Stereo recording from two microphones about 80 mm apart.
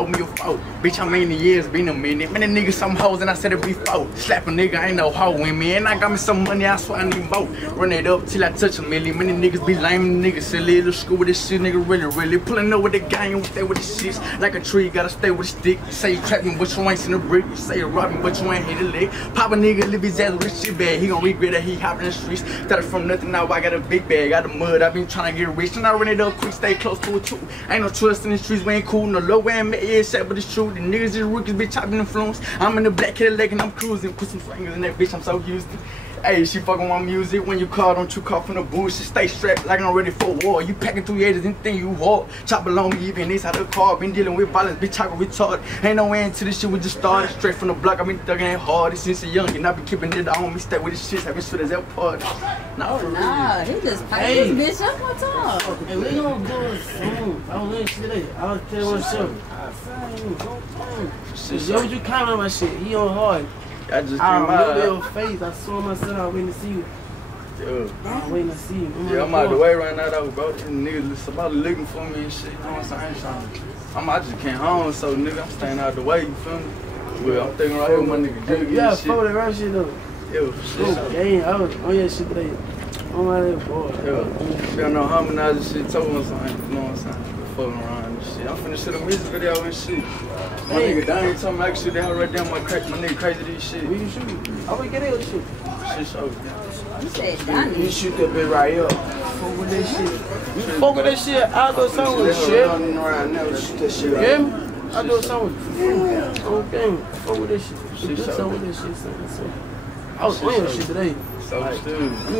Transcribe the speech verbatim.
me your fault. Bitch, how many years been a minute? Man, that nigga some hoes and I said it before. Slap a nigga, ain't no hoe in me. And I got me some money, I swear I need more. Run it up till I touch a million. Many niggas be lame, niggas silly. Little school with this shit, nigga, really, really. Pulling up with the gang and stay with the shits. Like a tree, gotta stay with a stick. You say you trap me, but you ain't seen a brick. You say you rob me, but you ain't hit a lick. Pop a nigga, live his ass with this shit bag. He gon' regret that he hopping in the streets. Started from nothing, now I got a big bag. Got the mud, I been trying to get rich. And I run it up quick, stay close to it too. Ain't no trust in the streets, we ain't cool. No low way, man, yeah, shit, but it's true. The niggas is rookies, bitch, I been influenced. I'm in the black Cadillac and I'm cruising. Put some fingers in that bitch, I'm so used to. Hey, she fucking want music. When you call, don't you call from the bullshit. Stay strapped like I'm ready for war. You packing through years and think you hard. Chop along me even inside the car. Been dealing with violence, bitch, I go retarded. Ain't no way into this shit, we just started. Straight from the block, I been thugging it hard since a young. And I been keeping it on me. Stay with this shit, I been sweet as that party. Nah, oh, nah, he just packed hey. This bitch up on top. Hey, we gonna do it soon. I don't let shit. I'll tell you what's up. Yo, you comment on my shit. He on hard. I just I remember your face. I saw myself. I was waiting to see you. Dude. I was waiting to see you. I'm yeah, I'm out the way right now, though, bro. And niggas, somebody looking for me and shit. You know what I'm saying? I'm, I just came home, so nigga, I'm staying out the way. You feel me? Well, I'm thinking right here with my nigga Jiggy. Yeah, fuck that right shit, though. Yo, shit. Gang, I was on your shit today. I'm out there, boy. Yo, you don't know harmonize shit. Told me something. You know what I'm saying? Fucking around and shit. I'm finna shoot a music video and shit. My hey. Nigga Donnie told me I can shoot that right there. My crack, my nigga crazy this shit. Where you shoot? How we get it? Shoot. Shit show. You said Donnie. You shoot that bit right here. Fuck with that shit. You fuck with that shit. I'll do something with shit. Right now, shoot that shit right. You hear me? I'll do something with you. Okay. Fuck with that shit. Shit show. Fuck with that shit. I was on your shit today. So like,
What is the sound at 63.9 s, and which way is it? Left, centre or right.
Speech, centre.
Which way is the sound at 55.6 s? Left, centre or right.
Centre.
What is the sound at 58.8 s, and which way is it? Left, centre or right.
Speech, centre.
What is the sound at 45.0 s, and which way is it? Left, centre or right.
Speech, centre.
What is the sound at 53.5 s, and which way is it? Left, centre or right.
A woman's voice, left.